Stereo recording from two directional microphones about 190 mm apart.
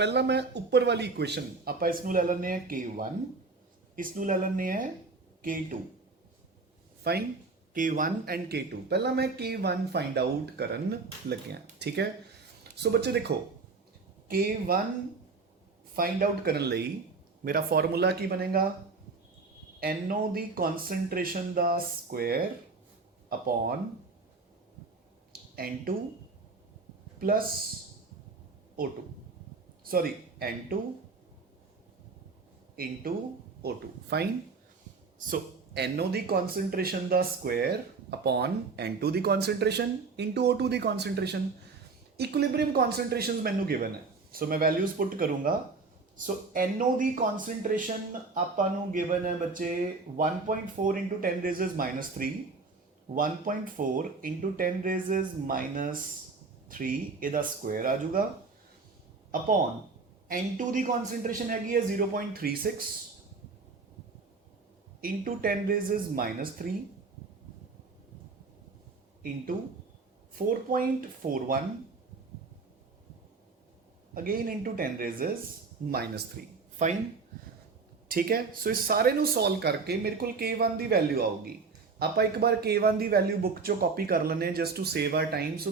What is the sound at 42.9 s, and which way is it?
A man's voice, 55° right (ahead or behind).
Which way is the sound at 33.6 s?
55° right (ahead or behind).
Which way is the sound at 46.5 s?
45° right (ahead or behind).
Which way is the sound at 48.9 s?
45° right (ahead or behind).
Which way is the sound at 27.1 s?
50° right (ahead or behind).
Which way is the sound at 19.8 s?
50° right (ahead or behind).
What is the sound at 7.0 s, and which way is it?
Speech, 55° right (ahead or behind).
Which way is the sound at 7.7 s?
45° right (ahead or behind).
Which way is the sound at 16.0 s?
50° right (ahead or behind).